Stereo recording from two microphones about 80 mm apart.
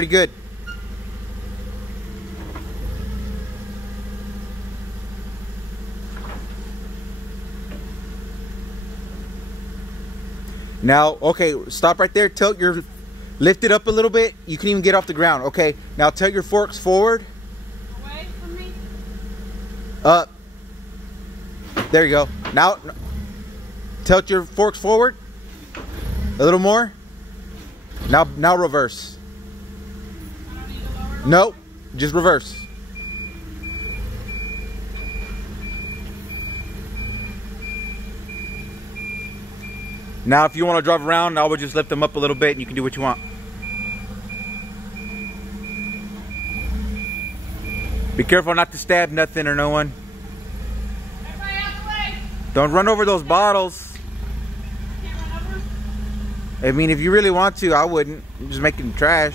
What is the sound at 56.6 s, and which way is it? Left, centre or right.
Speech, left.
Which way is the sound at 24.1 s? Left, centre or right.
Left.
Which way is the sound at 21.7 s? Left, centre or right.
Left.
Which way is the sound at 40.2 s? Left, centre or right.
Left.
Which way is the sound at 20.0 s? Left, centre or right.
Left.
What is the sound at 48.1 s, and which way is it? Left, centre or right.
A man's voice, left.